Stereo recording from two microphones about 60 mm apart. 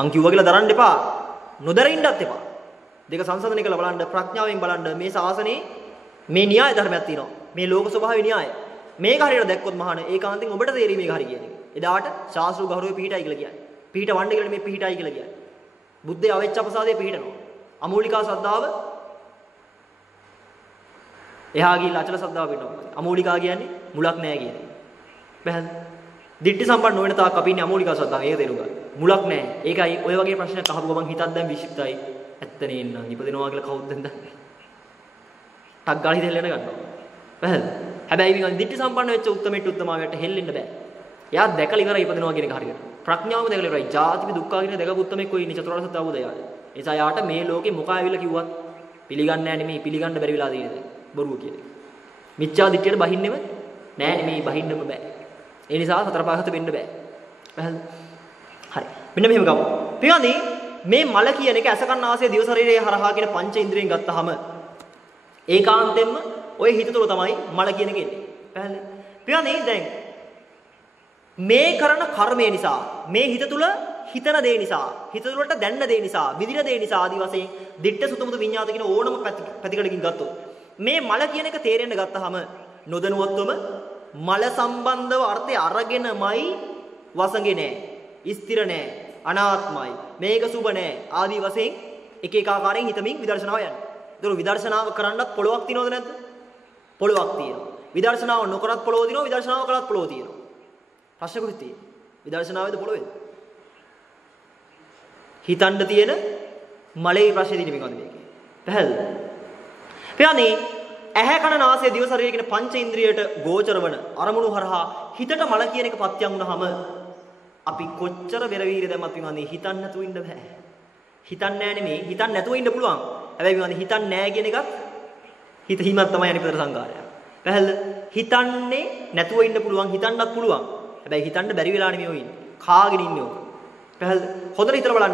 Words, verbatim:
මං කිව්වා කියලා දරන්න එපා. නොදර ඉන්නත් එපා. දෙක සංසන්දනය කරලා බලන්න ප්‍රඥාවෙන් බලන්න මේ ශාසනයේ මේ න්‍යාය ධර්මයක් තියෙනවා. මේ ලෝක ස්වභාවයේ න්‍යාය. මේක හරියට දැක්කොත් මහාන ඒකාන්තයෙන් ඔබට තේරෙයි මේක හරි කියන එක. එදාට ශාස්ත්‍රීය ගෞරවය පිහිටයි කියලා කියන්නේ. පිහිට වණ්ඩ කියලා මේ පිහිටයි කියලා කියන්නේ. බුද්ධයේ අවෙච්ච අපසාදයේ පිහිටනවා. අමූලිකා ශ්‍රද්ධාව එහා ගිහිල්ලා අචල ශ්‍රද්ධාව පිහිටනවා. අමූලිකා කියන්නේ මුලක් නැහැ කියන එක. පැහැදිලි? දිට්ඨි සම්පන්න නොවන තාක් අපි ඉන්නේ අමූලිකා ශ්‍රද්ධාව. ඒක තේරුම් ගන්න. මුලක් නැහැ. ඒකයි ඔය වගේ ප්‍රශ්නයක් අහපු ගමන් හිතක් දැන් වික්ෂිප්තයි. ඇත්ත නේන්නම් ඉපදිනවා කියලා කවුද දන්නේ? ටක් ගාලා හිතෙල්ල යන ගන්නවා. පැහැදිලි? හැබැයි මේ දිට්ඨි සම්පන්න වෙච්ච උත්තමෙට උත්තමාවයට හෙල්ලෙන්න බෑ. එයා දැකලා ඉවරයි ඉපදිනවා කියන එක හරියට. ප්‍රඥාවම දැකලා ඉවරයි. ජාතිපි දුක්ඛ කියන දැකපු උත්තමෙක් කොයි ඉන්නේ චතුරාර්ය සත්‍ය අවබෝධය යාට. ඒ නිසා යාට මේ ලෝකේ මොකා ඇවිල්ලා කිව්වත් පිළිගන්නේ නැහැ නෙමෙයි පිළිගන්න බැරි වෙලා තියෙන්නේ. බොරුව කියන්නේ. මිච්ඡා දිට්ඨියට බහින්නෙම නෑ නෙමෙයි බහින්නම බෑ. ඒ නිසා සතර පාගත වෙන්න බෑ. පැහැදිලි? හරි. මෙන්න මෙහෙම ගමු. පියාණි මේ මල කියන එක අසකන් ආසය දිව ශරීරයේ හරහා කියන පංච ඉන්ද්‍රියෙන් ගත්තාම ඒකාන්තයෙන්ම ඔය හිත තුළ තමයි මල කියන එක එන්නේ. පැහැදිලි? පියාණි දැන් මේ කරන කර්මය නිසා මේ හිත තුළ හිතන දේ නිසා හිත තුළට දැනන දේ නිසා විදින දේ නිසා ආදි වශයෙන් දිට්ඨ සුතමුදු විඤ්ඤාත කියන ඕනම පැතිකඩකින් ගත්තොත් මේ මල කියන එක තේරෙන්න ගත්තාම නොදැනුවත්වම මල සම්බන්ධව අර්ථය අරගෙනමයි වසඟේ නෑ ස්ථිර නෑ අනාත්මයි මේක සුබ නෑ ආදි වශයෙන් එක එක ආකාරයෙන් හිතමින් විදර්ශනාව යන්නේ. ඒතර විදර්ශනාව කරන්නත් පොළොවක් තියනවද නැද්ද? පොළොවක් තියෙනවා. විදර්ශනාව නොකරත් පොළොව තියෙනවා විදර්ශනාව කරත් පොළොව තියෙනවා. ප්‍රශ්නකුත් තියෙනවා. විදර්ශනාවේද පොළොවේද? හිතන්න තියෙන මලේ ප්‍රශ්නේ තියෙන මේකද මේකේ. පැහැදිලිද? එයානේ ඇහැ කන නාසය දිව ශරීරය කියන පංච ඉන්ද්‍රියට ගෝචර වන අරමුණු හරහා හිතට මල කියන එක පත්‍යම් වුණාම අපි කොච්චර වෙර වීර්ය දැම්මත් විමන්නේ හිතන්න නැතුව ඉන්න බෑ. හිතන්නේ නැහැ නෙමෙයි හිතන්න නැතුව ඉන්න පුළුවන්. හැබැයි විමන්නේ හිතන්නේ නැහැ කියන එකත් හිත හිමක් තමයි අනිපතර සංකාරය. පැහැදිලිද? හිතන්නේ නැතුව ඉන්න පුළුවන් හිතන්නත් පුළුවන්. හැබැයි හිතන්න බැරි වෙලා නෙමෙයි ඔය ඉන්නේ. කාගෙන ඉන්නේ ඔක. පැහැදිලිද? හොඳට හිතලා බලන්න.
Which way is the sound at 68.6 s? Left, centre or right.
Centre.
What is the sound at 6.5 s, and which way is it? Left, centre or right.
A man's voice, centre.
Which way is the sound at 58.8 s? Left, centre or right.
Centre.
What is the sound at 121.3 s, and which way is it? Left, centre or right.
A man's voice, centre.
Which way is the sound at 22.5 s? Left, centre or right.
Centre.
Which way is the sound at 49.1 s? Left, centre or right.
Centre.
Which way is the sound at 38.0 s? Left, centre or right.
Centre.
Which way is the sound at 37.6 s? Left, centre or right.
Centre.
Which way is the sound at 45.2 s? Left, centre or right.
Centre.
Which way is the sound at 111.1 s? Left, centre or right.
Centre.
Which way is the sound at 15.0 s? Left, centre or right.
Centre.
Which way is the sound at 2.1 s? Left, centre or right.
Centre.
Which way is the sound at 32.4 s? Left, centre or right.
Centre.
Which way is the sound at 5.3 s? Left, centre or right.
Centre.